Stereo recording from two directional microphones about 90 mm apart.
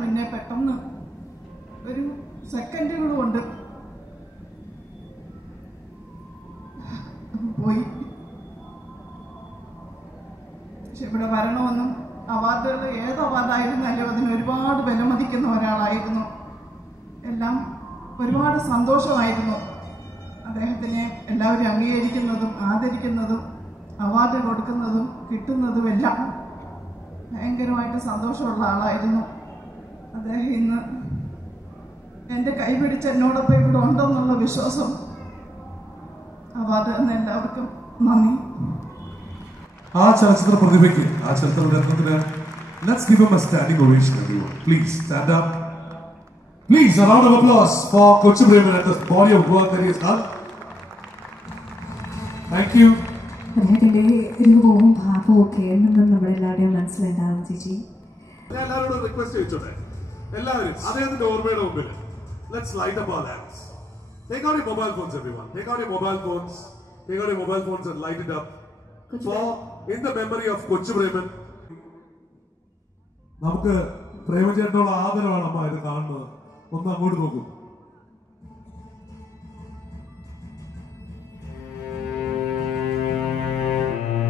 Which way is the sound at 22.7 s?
35° right (ahead or behind).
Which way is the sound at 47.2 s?
30° left (ahead or behind).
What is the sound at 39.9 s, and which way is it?
A woman's voice, 30° right (ahead or behind).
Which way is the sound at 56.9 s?
35° left (ahead or behind).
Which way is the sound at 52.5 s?
35° left (ahead or behind).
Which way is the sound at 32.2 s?
35° right (ahead or behind).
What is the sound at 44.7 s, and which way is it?
A man's voice, 35° right (ahead or behind).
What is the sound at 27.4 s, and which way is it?
A woman's voice, 30° right (ahead or behind).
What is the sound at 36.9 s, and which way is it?
A woman's voice, 35° right (ahead or behind).